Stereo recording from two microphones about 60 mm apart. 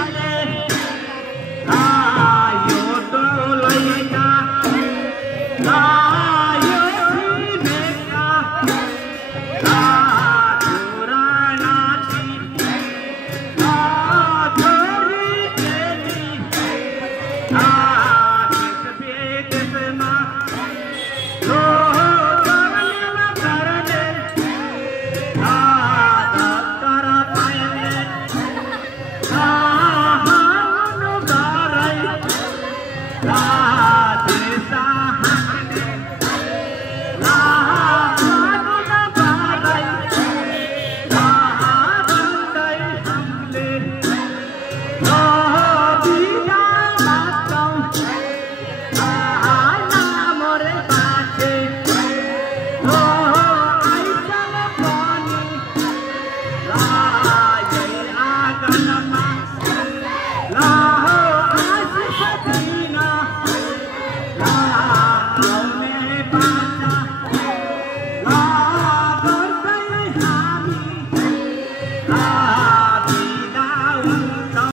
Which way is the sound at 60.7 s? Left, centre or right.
Left.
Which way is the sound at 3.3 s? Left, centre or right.
Centre.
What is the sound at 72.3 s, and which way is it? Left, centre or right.
Music, centre.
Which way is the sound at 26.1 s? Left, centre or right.
Left.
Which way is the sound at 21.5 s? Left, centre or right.
Left.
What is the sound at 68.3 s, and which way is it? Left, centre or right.
Music, left.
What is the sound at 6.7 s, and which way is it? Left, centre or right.
Music, left.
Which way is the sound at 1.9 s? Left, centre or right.
Centre.